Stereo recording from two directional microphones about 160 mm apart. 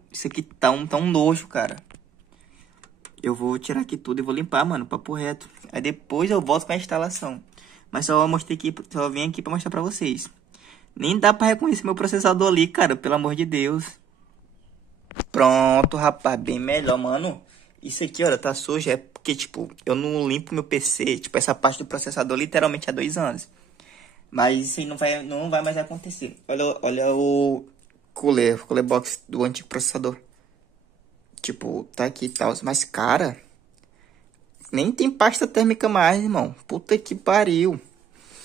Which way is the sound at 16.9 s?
30° left (ahead or behind).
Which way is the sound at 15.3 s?
Centre (ahead or behind).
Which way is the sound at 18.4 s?
5° left (ahead or behind).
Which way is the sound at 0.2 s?
5° left (ahead or behind).